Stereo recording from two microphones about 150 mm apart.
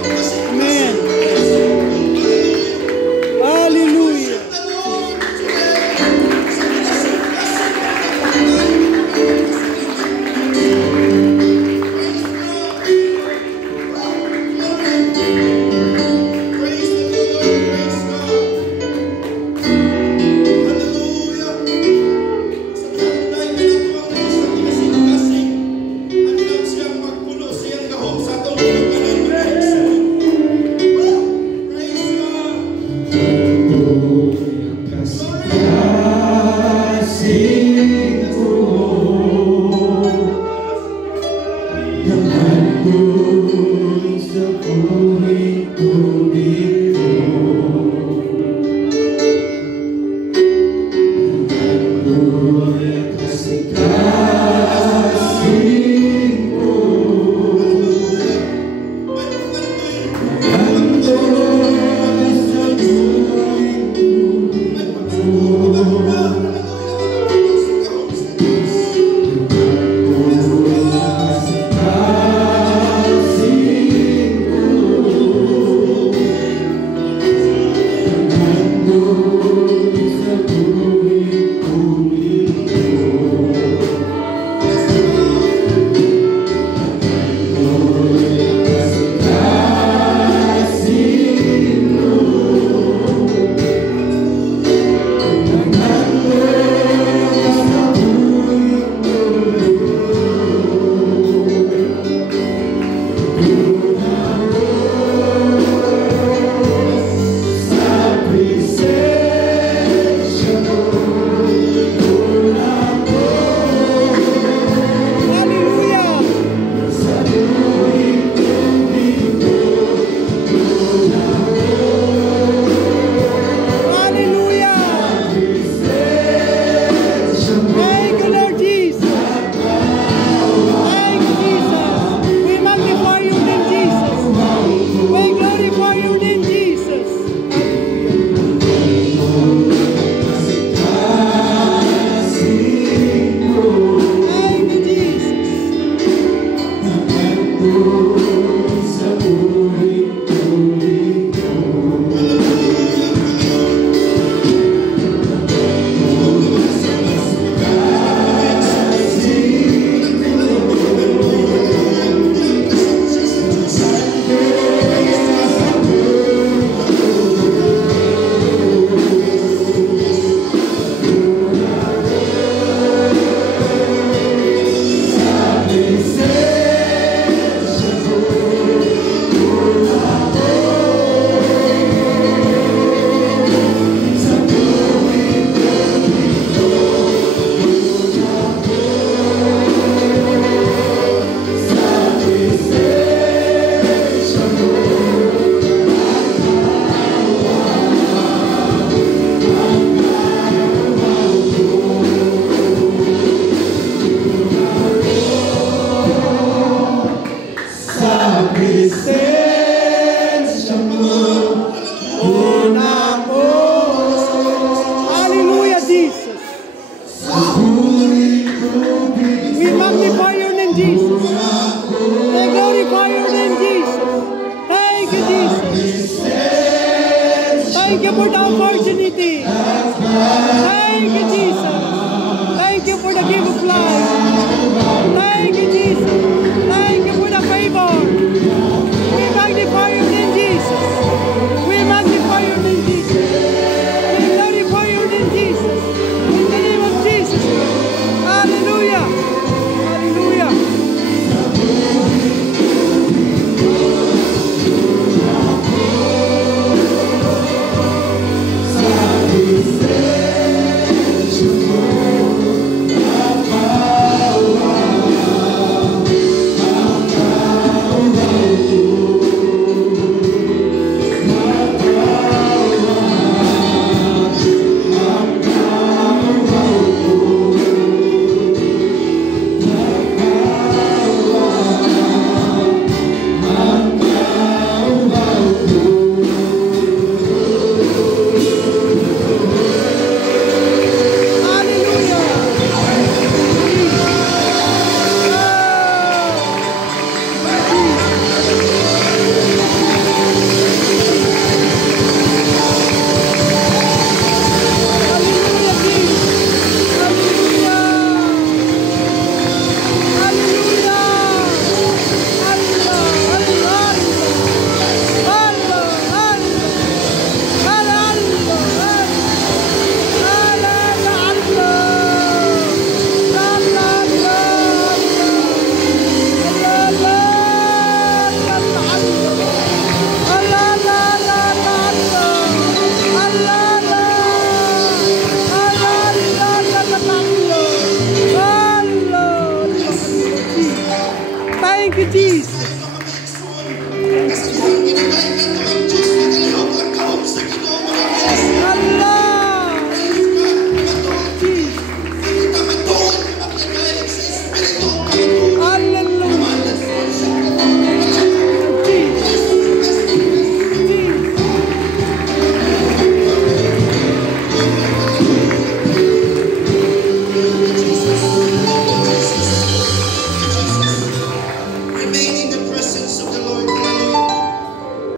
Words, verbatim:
Amen. Hallelujah. Sa presença-mu un amor. Hallelujah, Jesus. We magnify your name, Jesus. We glorify your name, Jesus. Thank you, Jesus. Thank you for the opportunity. Thank you, Jesus. Thank you for the gift of life. Thank you, Jesus. Thank you for the favor. We magnify your name, Jesus. We magnify your name, Jesus. We glorify your name, Jesus. In the name of Jesus. Hallelujah. Hallelujah.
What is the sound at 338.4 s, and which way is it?
Music, 40° left (ahead or behind).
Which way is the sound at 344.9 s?
15° left (ahead or behind).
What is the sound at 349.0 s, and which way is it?
Music, 45° left (ahead or behind).